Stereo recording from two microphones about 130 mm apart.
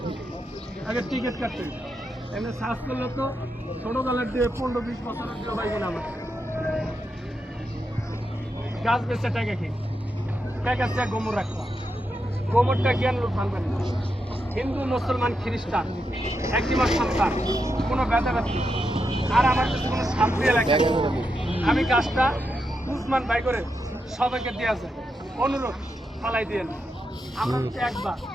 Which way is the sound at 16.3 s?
20° right (ahead or behind).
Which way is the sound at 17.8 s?
Centre (ahead or behind).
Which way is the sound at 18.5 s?
45° right (ahead or behind).